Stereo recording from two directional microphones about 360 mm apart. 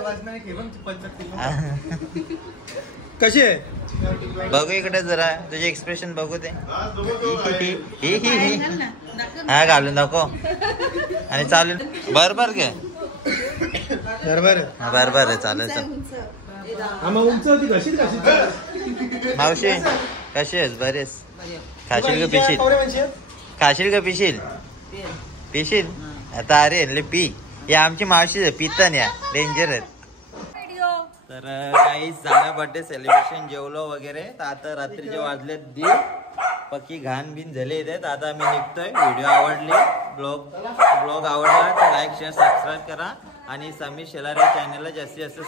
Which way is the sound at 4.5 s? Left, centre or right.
Centre.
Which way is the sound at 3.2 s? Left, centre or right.
Left.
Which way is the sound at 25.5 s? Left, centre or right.
Centre.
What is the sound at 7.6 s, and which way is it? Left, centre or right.
A man's voice, centre.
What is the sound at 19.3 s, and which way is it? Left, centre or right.
A man's voice, centre.